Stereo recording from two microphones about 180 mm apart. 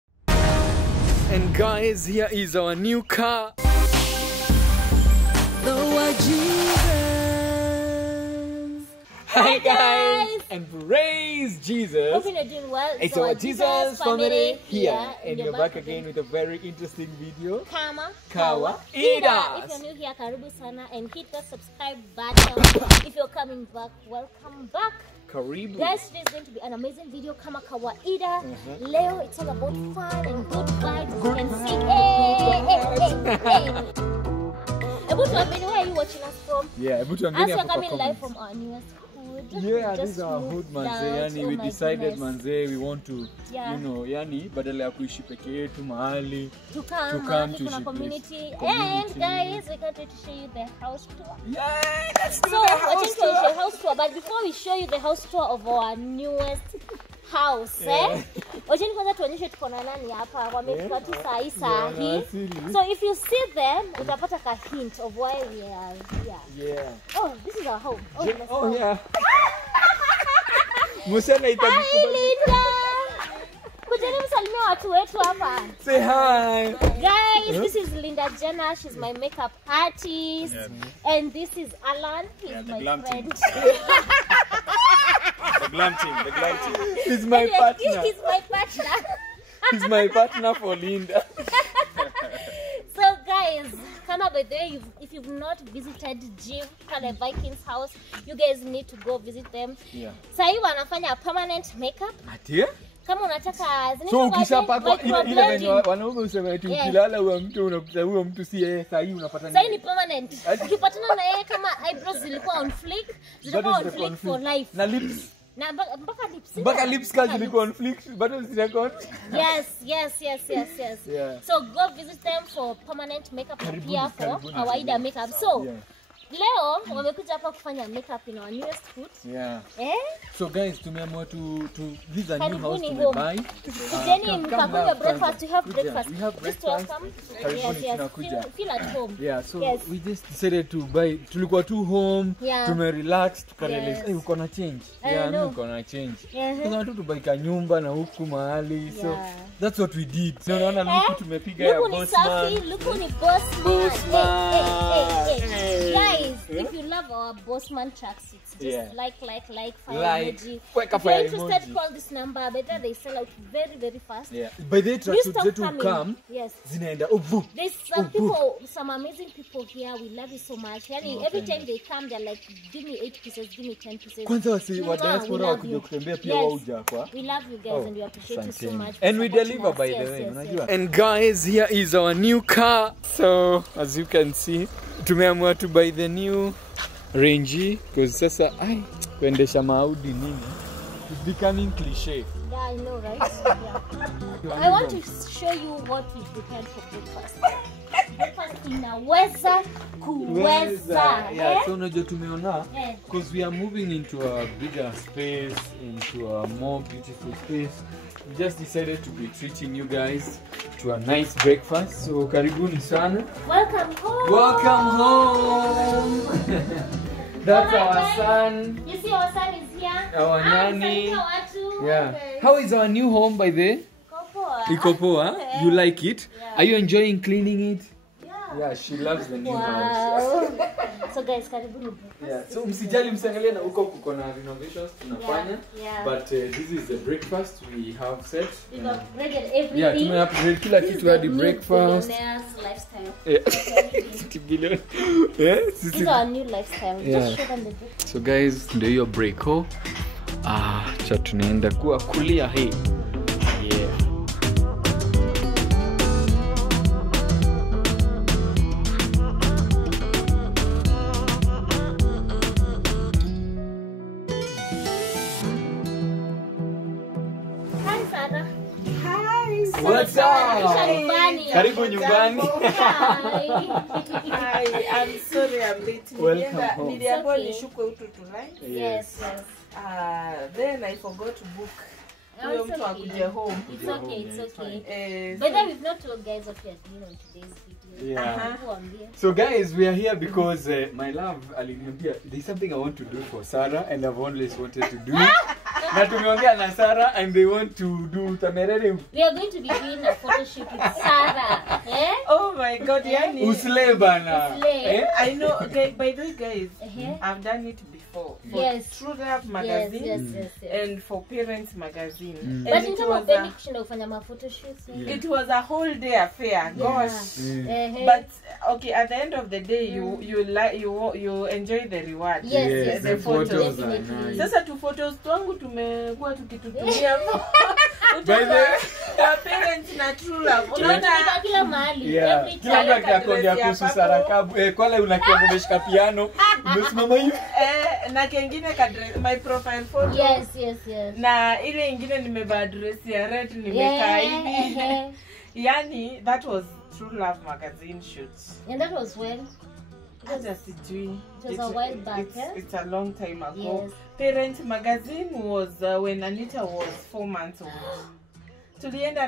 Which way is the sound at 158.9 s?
10° left (ahead or behind).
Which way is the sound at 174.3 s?
5° left (ahead or behind).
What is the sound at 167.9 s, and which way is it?
Speech, 15° left (ahead or behind).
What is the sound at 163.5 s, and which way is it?
Speech, 45° left (ahead or behind).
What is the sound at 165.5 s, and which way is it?
Speech, 15° left (ahead or behind).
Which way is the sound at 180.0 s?
5° left (ahead or behind).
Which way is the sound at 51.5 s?
35° left (ahead or behind).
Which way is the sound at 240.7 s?
55° right (ahead or behind).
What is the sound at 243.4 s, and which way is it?
A woman's voice, 30° right (ahead or behind).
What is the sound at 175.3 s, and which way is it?
Speech, 10° left (ahead or behind).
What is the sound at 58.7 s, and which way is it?
Speech, 35° left (ahead or behind).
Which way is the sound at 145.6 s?
5° right (ahead or behind).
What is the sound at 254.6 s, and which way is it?
Music, centre (ahead or behind).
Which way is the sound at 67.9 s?
15° left (ahead or behind).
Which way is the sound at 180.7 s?
10° left (ahead or behind).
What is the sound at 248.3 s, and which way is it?
Speech, centre (ahead or behind).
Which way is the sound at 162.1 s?
45° left (ahead or behind).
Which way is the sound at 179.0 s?
5° right (ahead or behind).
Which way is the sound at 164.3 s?
Centre (ahead or behind).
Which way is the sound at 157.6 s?
45° left (ahead or behind).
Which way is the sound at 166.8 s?
Centre (ahead or behind).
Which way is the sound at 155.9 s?
45° left (ahead or behind).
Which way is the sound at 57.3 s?
Centre (ahead or behind).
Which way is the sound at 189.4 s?
50° left (ahead or behind).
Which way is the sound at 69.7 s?
45° left (ahead or behind).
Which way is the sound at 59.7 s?
15° left (ahead or behind).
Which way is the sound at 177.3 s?
10° left (ahead or behind).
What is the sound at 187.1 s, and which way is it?
Speech, 40° left (ahead or behind).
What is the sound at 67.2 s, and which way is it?
Speech, 35° left (ahead or behind).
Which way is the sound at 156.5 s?
25° left (ahead or behind).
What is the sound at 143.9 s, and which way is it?
Speech, 5° right (ahead or behind).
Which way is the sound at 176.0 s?
10° left (ahead or behind).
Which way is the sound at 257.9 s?
Centre (ahead or behind).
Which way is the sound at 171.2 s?
40° left (ahead or behind).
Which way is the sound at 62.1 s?
5° left (ahead or behind).